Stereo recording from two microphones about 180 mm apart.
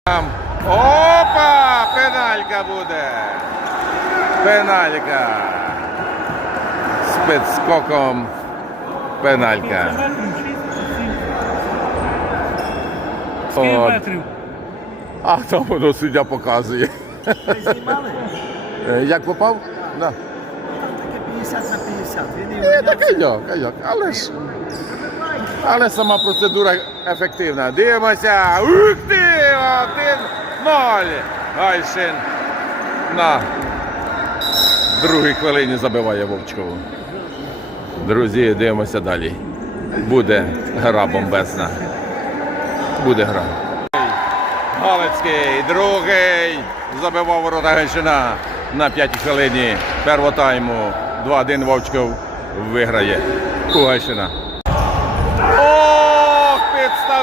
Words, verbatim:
Опа! Пеналька буде. Пеналька. З підскоком. Пеналька. Скільки метрів? А там воно суддя показує. Ви знімали? Як попав? Да. п'ятдесят на п'ятдесят. Ні, так а як, а як. Але ж... Але сама процедура ефективна. Дивимося. Ух ти! один ноль. Гайшин на другій хвилині забиває Вовчкову. Друзі, дивимося далі. Буде гра бомбезна. Буде гра. Галицький, другий. Забивав ворота Гайшина на п'ятій хвилині першого тайму. два один Вовчков виграє у Гайшина.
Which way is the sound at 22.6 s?
15° right (ahead or behind).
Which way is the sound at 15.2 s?
10° right (ahead or behind).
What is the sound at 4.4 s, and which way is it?
A man's voice, 10° right (ahead or behind).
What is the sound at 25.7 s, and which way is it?
Speech, 25° right (ahead or behind).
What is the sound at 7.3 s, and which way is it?
Speech, 10° right (ahead or behind).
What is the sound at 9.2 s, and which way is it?
Speech, 5° right (ahead or behind).